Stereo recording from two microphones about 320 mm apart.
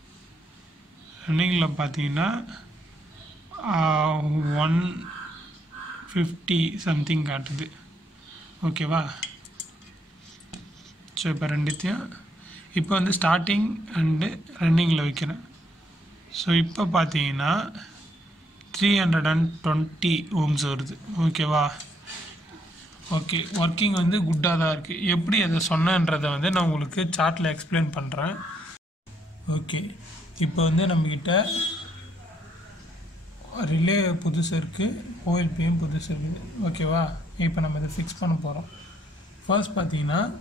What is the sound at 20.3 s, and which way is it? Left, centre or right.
A man's voice, centre.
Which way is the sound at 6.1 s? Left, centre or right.
Centre.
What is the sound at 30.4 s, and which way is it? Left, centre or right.
Speech, left.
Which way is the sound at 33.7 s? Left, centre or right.
Centre.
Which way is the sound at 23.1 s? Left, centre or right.
Centre.